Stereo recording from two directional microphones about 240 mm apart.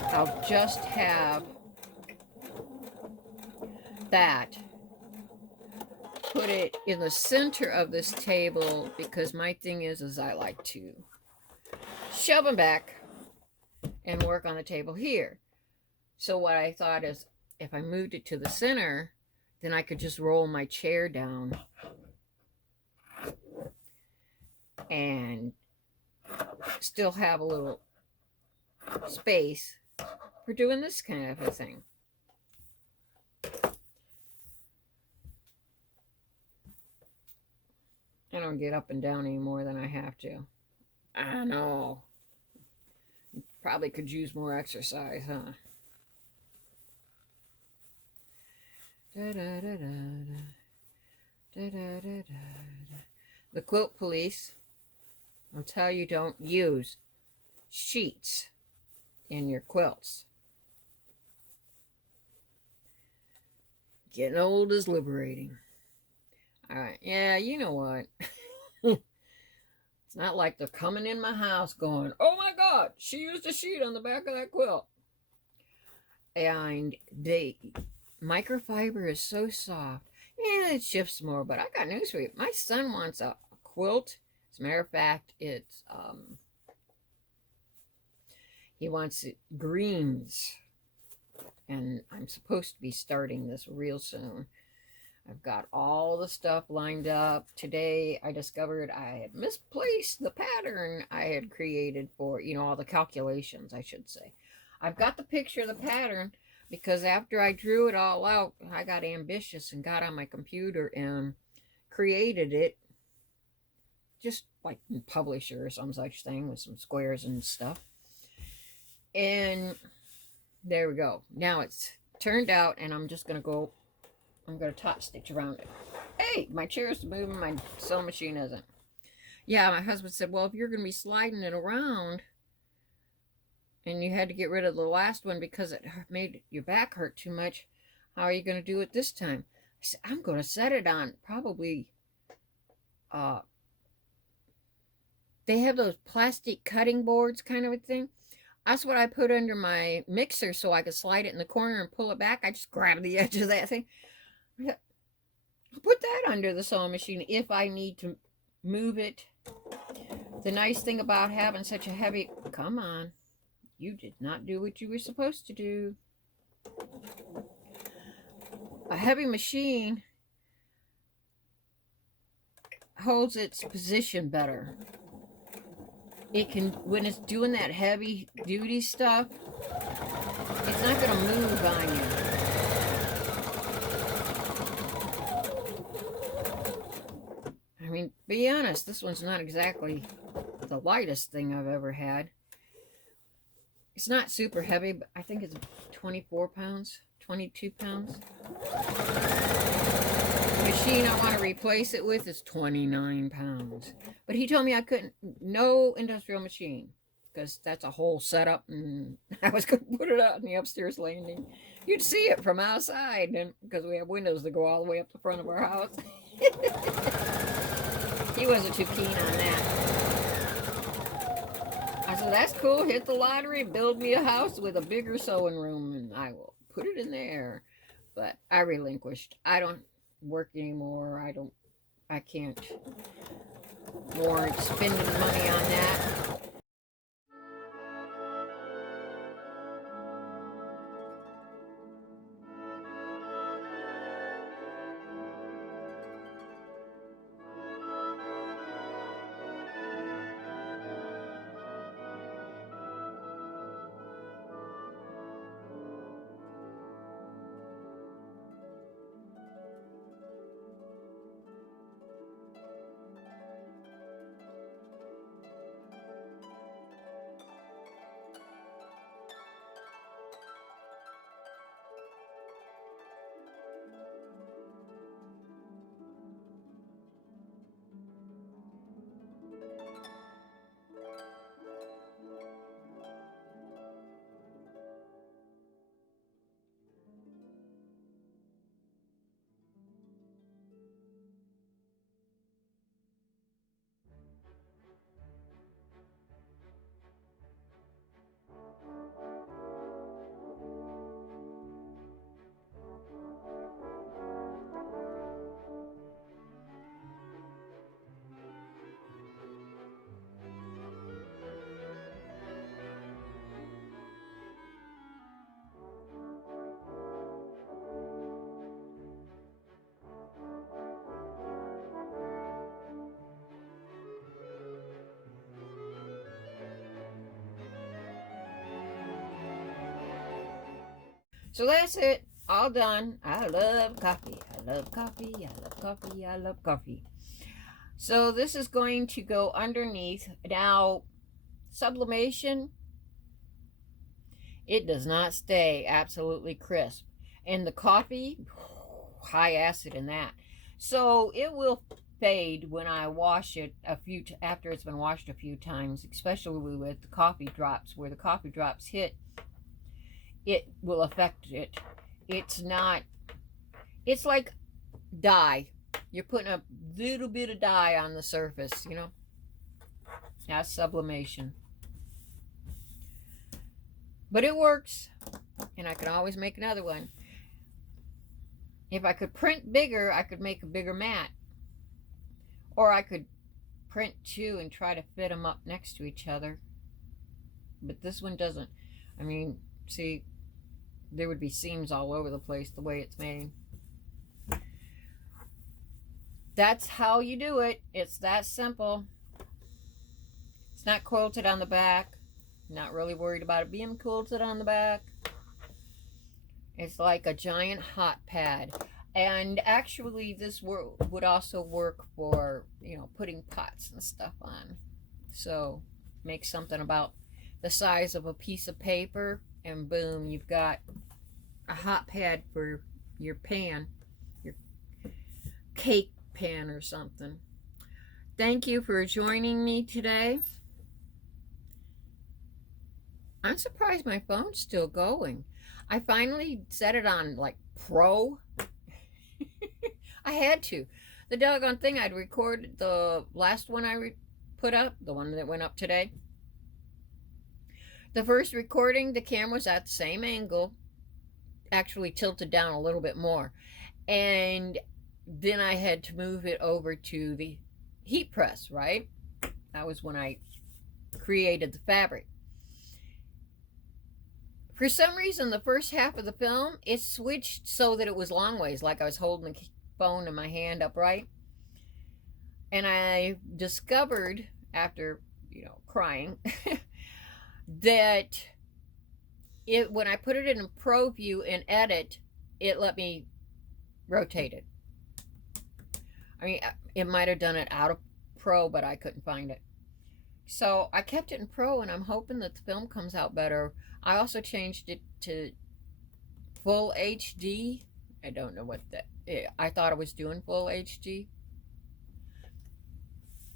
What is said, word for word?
I'll just have that. Put it in the center of this table because my thing is, is I like to shove them back and work on the table here. So what I thought is, if I moved it to the center, then I could just roll my chair down and still have a little space for doing this kind of a thing. I don't get up and down any more than I have to. I know. Probably could use more exercise, huh? Da, da, da, da, da, da, da, da. The quilt police will tell you don't use sheets in your quilts. Getting old is liberating. All right, yeah, you know what? It's not like they're coming in my house going, oh my God, she used a sheet on the back of that quilt. And they, microfiber is so soft. Yeah, it shifts more, but I got news for you. My son wants a, a quilt. As a matter of fact, it's, um, he wants it greens. And I'm supposed to be starting this real soon. I've got all the stuff lined up. Today I discovered I had misplaced the pattern I had created for, you know, all the calculations, I should say. I've got the picture of the pattern because after I drew it all out, I got ambitious and got on my computer and created it. Just like in Publisher or some such thing with some squares and stuff. And there we go. Now it's turned out and I'm just going to go I'm going to top stitch around it. Hey, my chair's moving, my sewing machine isn't. Yeah, my husband said, well, if you're going to be sliding it around and you had to get rid of the last one because it made your back hurt too much, how are you going to do it this time? I said, I'm going to set it on probably, uh, they have those plastic cutting boards kind of a thing. That's what I put under my mixer so I could slide it in the corner and pull it back. I just grabbed the edge of that thing. I'll put that under the sewing machine if I need to move it. The nice thing about having such a heavy... Come on. You did not do what you were supposed to do. A heavy machine holds its position better. It can, when it's doing that heavy duty stuff, it's not going to move on you. I mean, be honest, this one's not exactly the lightest thing I've ever had. It's not super heavy, but I think it's twenty-four pounds, twenty-two pounds. The machine I want to replace it with is twenty-nine pounds. But he told me I couldn't, no industrial machine, because that's a whole setup, and I was going to put it out in the upstairs landing. You'd see it from outside, and because we have windows that go all the way up the front of our house. He wasn't too keen on that. I said, that's cool, hit the lottery, build me a house with a bigger sewing room, and I will put it in there. But I relinquished. I don't work anymore. I don't, I can't warrant spending money on that. So that's it. All done. I love coffee. I love coffee. I love coffee. I love coffee. So this is going to go underneath. Now, sublimation, it does not stay absolutely crisp. And the coffee, high acid in that. So it will fade when I wash it a few t after it's been washed a few times, especially with the coffee drops. Where the coffee drops hit, it will affect it. It's not, it's like dye. You're putting a little bit of dye on the surface, you know. That's sublimation. But it works, and I can always make another one. If I could print bigger, I could make a bigger mat. Or I could print two and try to fit them up next to each other. But this one doesn't. I mean, see, there would be seams all over the place the way it's made. That's how you do it. It's that simple. It's not quilted on the back. Not really worried about it being quilted on the back. It's like a giant hot pad. And actually this would also work for, you know, putting pots and stuff on. So make something about the size of a piece of paper, and boom, you've got a hot pad for your pan, your cake pan or something. Thank you for joining me today. I'm surprised my phone's still going. I finally set it on like pro. I had to. The doggone thing I'd recorded, the last one I re put up, the one that went up today. The first recording, the camera was at the same angle, actually tilted down a little bit more. And then I had to move it over to the heat press, right? That was when I created the fabric. For some reason, the first half of the film, it switched so that it was long ways, like I was holding the phone in my hand upright. And I discovered, after, you know, crying, that it when I put it in Pro View and edit, it let me rotate it. I mean, it might have done it out of Pro, but I couldn't find it. So I kept it in Pro, and I'm hoping that the film comes out better. I also changed it to full H D. I don't know what that, I thought I was doing full H D.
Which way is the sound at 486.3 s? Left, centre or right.
Right.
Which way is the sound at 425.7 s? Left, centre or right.
Right.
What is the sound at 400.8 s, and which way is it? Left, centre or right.
Speech, right.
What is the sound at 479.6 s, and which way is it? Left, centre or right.
Speech, right.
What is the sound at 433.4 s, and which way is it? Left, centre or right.
Speech, right.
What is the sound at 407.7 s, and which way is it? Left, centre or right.
Speech, right.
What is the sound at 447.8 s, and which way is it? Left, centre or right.
Speech, right.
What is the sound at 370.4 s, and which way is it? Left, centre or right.
Speech, right.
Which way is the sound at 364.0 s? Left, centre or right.
Right.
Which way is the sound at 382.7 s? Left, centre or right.
Right.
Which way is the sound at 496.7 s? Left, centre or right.
Right.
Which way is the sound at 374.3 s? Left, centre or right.
Right.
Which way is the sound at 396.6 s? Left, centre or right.
Right.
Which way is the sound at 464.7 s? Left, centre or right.
Right.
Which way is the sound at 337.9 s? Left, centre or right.
Right.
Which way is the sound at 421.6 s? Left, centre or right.
Right.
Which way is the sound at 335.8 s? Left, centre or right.
Right.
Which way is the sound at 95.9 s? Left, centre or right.
Right.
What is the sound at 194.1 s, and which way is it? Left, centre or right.
Speech, right.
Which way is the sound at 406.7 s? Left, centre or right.
Right.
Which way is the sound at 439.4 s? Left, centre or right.
Right.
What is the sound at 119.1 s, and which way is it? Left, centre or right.
Speech, right.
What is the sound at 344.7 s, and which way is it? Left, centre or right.
Speech, right.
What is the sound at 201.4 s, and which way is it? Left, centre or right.
Speech, right.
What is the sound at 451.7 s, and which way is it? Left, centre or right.
Speech, right.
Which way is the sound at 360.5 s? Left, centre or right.
Right.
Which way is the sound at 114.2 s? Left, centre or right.
Right.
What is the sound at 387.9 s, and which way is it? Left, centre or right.
Speech, right.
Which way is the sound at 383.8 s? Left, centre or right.
Right.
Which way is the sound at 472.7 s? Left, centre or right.
Right.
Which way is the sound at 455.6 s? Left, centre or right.
Right.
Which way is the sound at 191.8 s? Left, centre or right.
Right.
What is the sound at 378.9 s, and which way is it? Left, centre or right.
Speech, right.